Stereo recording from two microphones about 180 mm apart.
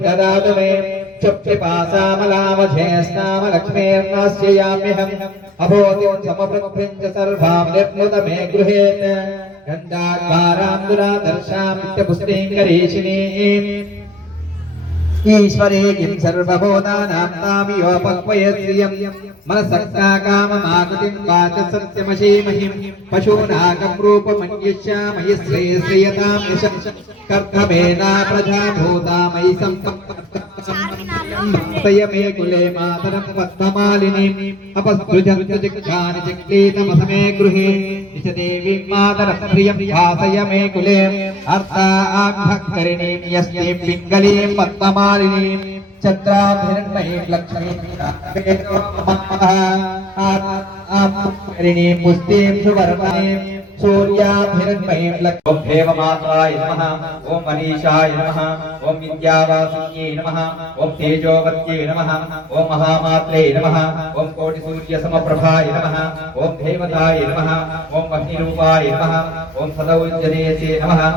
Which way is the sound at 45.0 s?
10° right (ahead or behind).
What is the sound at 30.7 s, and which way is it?
A child's voice, 10° right (ahead or behind).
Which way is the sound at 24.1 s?
70° left (ahead or behind).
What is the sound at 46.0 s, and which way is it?
Mantra, 25° right (ahead or behind).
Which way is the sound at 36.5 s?
40° left (ahead or behind).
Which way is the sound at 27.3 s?
70° left (ahead or behind).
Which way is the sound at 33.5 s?
65° left (ahead or behind).